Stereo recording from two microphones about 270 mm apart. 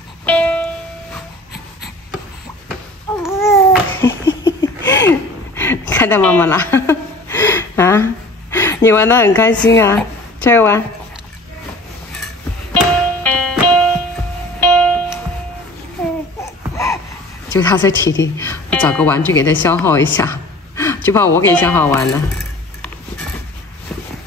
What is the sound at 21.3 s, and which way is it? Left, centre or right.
Speech, centre.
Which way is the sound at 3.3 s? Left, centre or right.
Centre.